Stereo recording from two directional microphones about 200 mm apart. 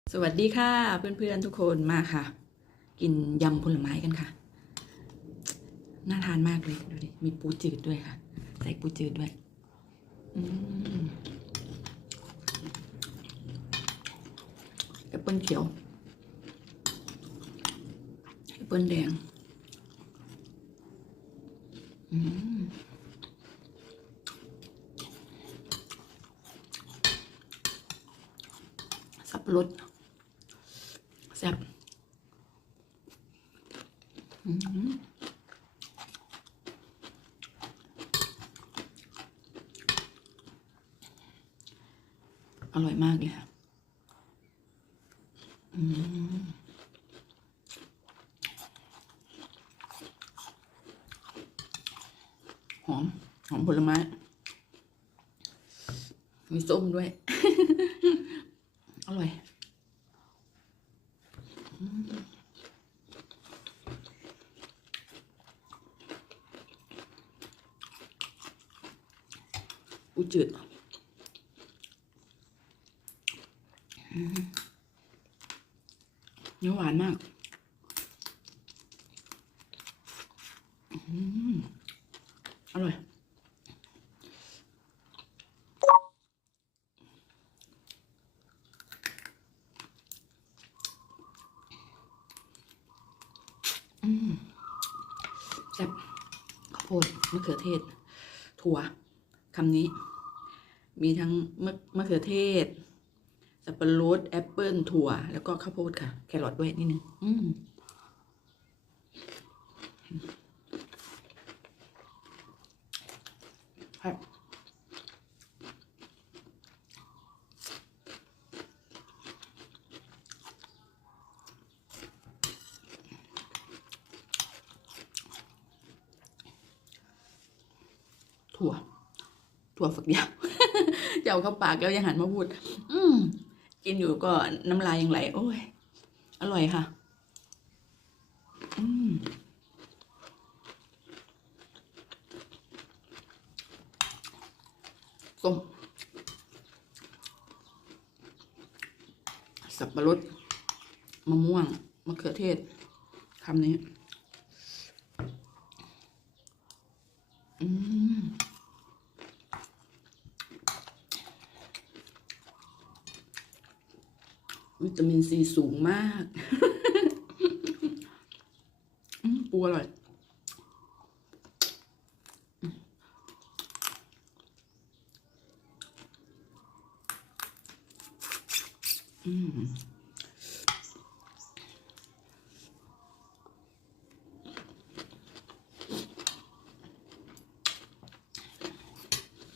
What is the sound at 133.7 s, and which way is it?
Speech, centre (ahead or behind).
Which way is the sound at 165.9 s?
5° right (ahead or behind).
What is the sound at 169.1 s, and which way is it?
Drip, 5° right (ahead or behind).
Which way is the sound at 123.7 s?
5° right (ahead or behind).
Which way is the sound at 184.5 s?
5° right (ahead or behind).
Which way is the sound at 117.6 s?
5° right (ahead or behind).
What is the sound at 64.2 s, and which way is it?
Scissors, 10° right (ahead or behind).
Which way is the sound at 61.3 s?
15° left (ahead or behind).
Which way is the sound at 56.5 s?
Centre (ahead or behind).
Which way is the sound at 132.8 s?
5° right (ahead or behind).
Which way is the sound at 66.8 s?
10° right (ahead or behind).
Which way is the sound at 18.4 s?
Centre (ahead or behind).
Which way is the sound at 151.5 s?
Centre (ahead or behind).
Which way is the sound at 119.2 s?
5° right (ahead or behind).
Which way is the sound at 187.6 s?
5° right (ahead or behind).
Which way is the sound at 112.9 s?
Centre (ahead or behind).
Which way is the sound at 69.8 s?
10° right (ahead or behind).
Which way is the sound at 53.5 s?
Centre (ahead or behind).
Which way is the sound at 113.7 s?
Centre (ahead or behind).